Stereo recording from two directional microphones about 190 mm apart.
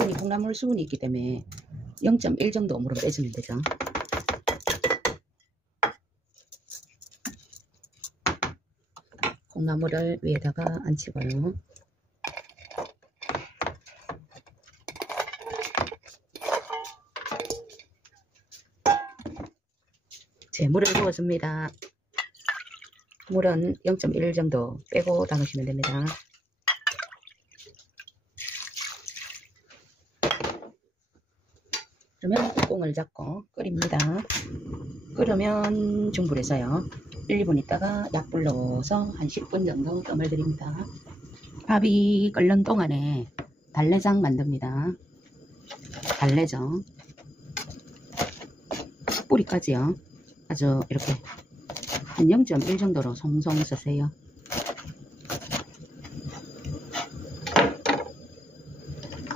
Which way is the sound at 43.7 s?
15° left (ahead or behind).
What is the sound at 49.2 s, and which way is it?
Speech, 5° left (ahead or behind).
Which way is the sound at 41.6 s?
Centre (ahead or behind).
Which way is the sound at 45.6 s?
Centre (ahead or behind).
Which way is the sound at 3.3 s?
10° right (ahead or behind).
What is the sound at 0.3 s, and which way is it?
Speech, 35° right (ahead or behind).